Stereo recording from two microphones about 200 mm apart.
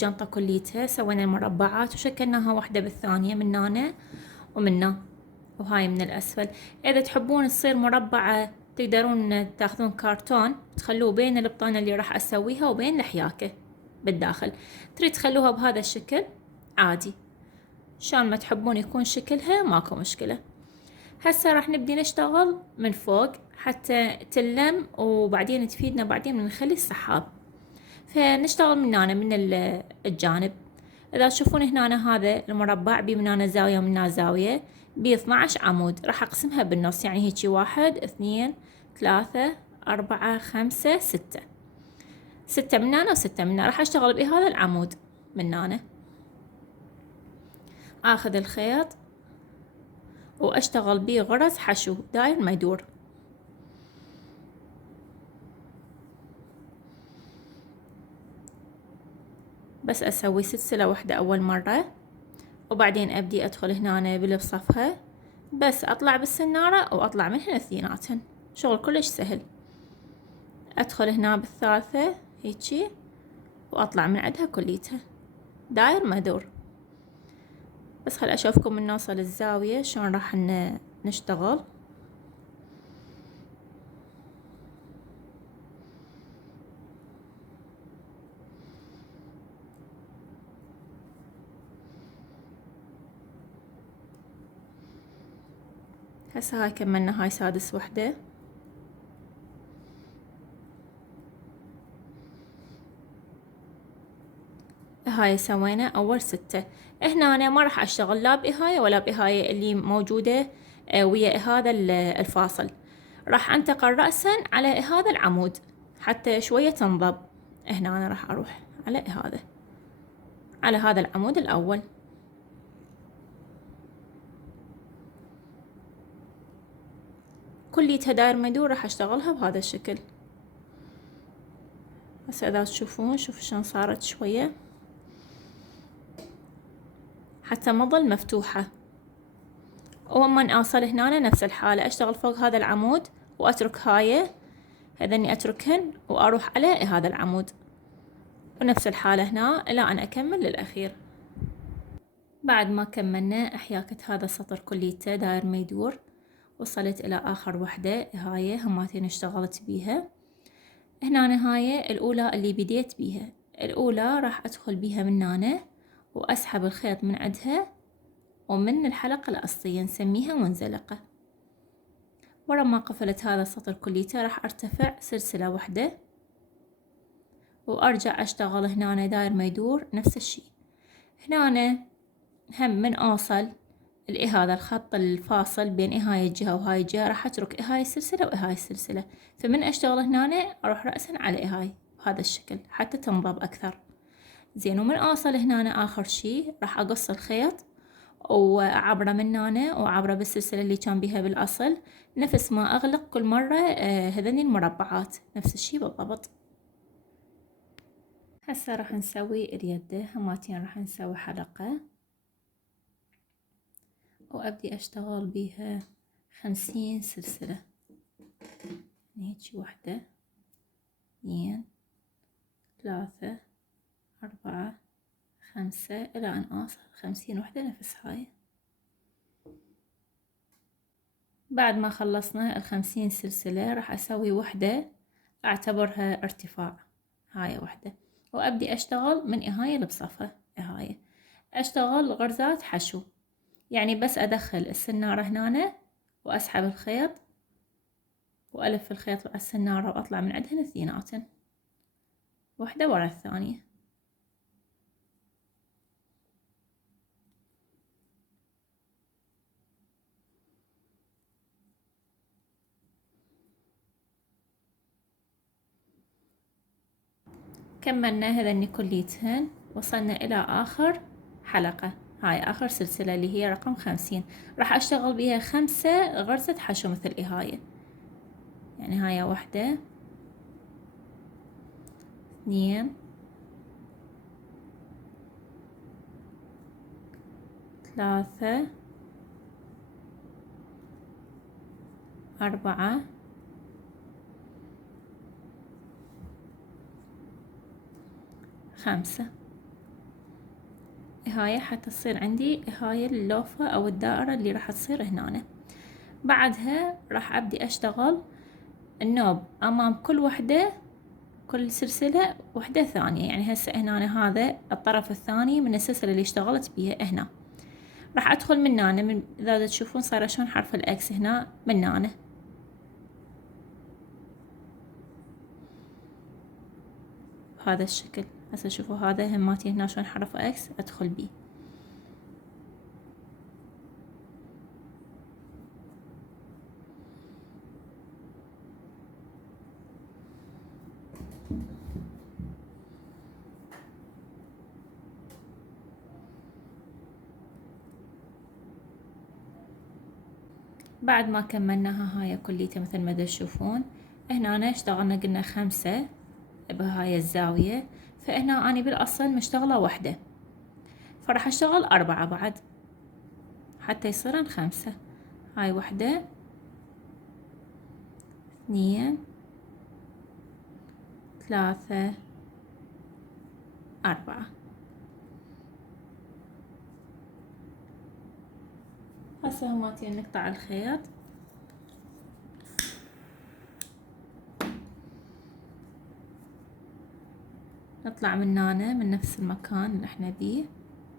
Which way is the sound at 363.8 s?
50° left (ahead or behind).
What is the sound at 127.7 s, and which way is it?
A woman's voice, 60° left (ahead or behind).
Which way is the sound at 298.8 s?
50° left (ahead or behind).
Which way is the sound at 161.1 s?
50° left (ahead or behind).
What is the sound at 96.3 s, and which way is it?
A woman's voice, 60° left (ahead or behind).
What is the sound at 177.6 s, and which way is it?
A woman's voice, 55° left (ahead or behind).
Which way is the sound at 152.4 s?
50° left (ahead or behind).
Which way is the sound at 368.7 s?
50° left (ahead or behind).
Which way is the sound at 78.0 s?
60° left (ahead or behind).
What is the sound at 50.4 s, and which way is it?
A woman's voice, 60° left (ahead or behind).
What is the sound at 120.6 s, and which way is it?
A woman's voice, 60° left (ahead or behind).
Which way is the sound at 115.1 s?
60° left (ahead or behind).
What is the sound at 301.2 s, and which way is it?
A woman's voice, 50° left (ahead or behind).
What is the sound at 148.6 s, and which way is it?
A woman's voice, 60° left (ahead or behind).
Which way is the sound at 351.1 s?
45° left (ahead or behind).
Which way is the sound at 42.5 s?
60° left (ahead or behind).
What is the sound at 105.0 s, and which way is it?
A woman's voice, 60° left (ahead or behind).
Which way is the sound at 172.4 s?
55° left (ahead or behind).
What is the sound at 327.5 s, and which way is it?
A woman's voice, 55° left (ahead or behind).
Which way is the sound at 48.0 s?
60° left (ahead or behind).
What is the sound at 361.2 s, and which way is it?
A woman's voice, 50° left (ahead or behind).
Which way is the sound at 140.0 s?
60° left (ahead or behind).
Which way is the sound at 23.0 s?
55° left (ahead or behind).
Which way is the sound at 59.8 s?
60° left (ahead or behind).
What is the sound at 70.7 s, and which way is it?
A woman's voice, 60° left (ahead or behind).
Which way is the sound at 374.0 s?
55° left (ahead or behind).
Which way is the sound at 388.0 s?
55° left (ahead or behind).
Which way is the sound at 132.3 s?
60° left (ahead or behind).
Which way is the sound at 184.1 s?
55° left (ahead or behind).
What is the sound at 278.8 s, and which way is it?
A woman's voice, 45° left (ahead or behind).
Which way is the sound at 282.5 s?
50° left (ahead or behind).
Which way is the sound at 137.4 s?
55° left (ahead or behind).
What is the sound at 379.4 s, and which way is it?
A woman's voice, 55° left (ahead or behind).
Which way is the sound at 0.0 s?
55° left (ahead or behind).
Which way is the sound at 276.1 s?
45° left (ahead or behind).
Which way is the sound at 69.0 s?
60° left (ahead or behind).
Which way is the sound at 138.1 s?
55° left (ahead or behind).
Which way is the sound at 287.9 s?
50° left (ahead or behind).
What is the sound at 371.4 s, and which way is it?
A woman's voice, 55° left (ahead or behind).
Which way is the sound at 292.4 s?
50° left (ahead or behind).